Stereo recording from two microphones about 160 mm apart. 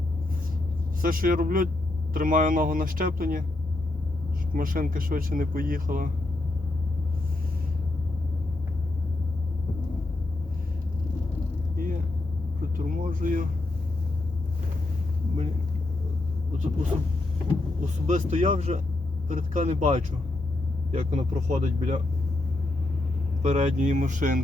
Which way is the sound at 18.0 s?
45° right (ahead or behind).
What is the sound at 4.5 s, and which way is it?
Speech, 60° right (ahead or behind).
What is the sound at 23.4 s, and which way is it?
Speech, 50° right (ahead or behind).